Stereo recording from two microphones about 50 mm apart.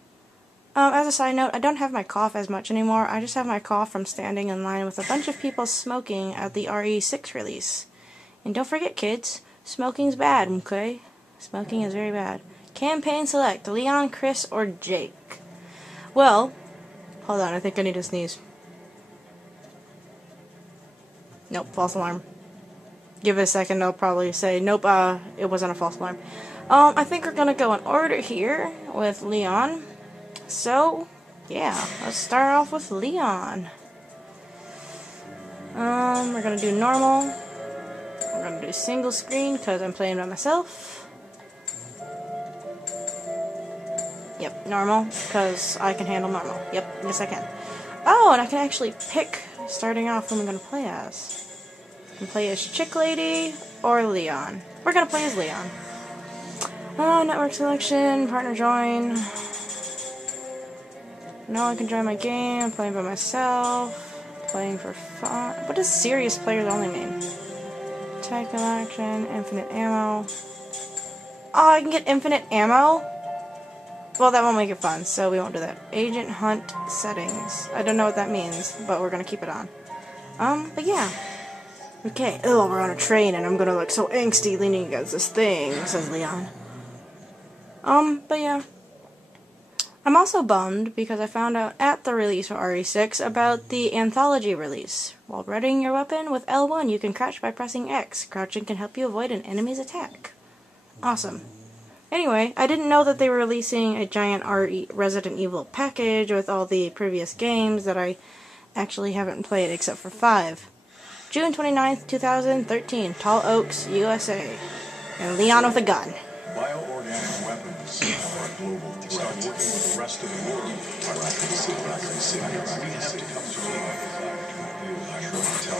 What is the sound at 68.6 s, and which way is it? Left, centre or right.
Speech, centre.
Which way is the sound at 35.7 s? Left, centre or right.
Centre.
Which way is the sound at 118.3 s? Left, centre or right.
Centre.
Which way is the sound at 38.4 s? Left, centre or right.
Centre.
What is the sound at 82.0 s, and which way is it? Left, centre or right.
Speech, centre.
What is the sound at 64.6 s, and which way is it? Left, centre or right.
Speech, centre.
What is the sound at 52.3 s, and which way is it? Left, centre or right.
A woman's voice, centre.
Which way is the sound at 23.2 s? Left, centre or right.
Centre.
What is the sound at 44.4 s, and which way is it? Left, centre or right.
Speech, centre.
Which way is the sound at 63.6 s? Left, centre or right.
Centre.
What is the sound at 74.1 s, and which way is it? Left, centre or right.
Speech, centre.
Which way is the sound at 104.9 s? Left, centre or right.
Centre.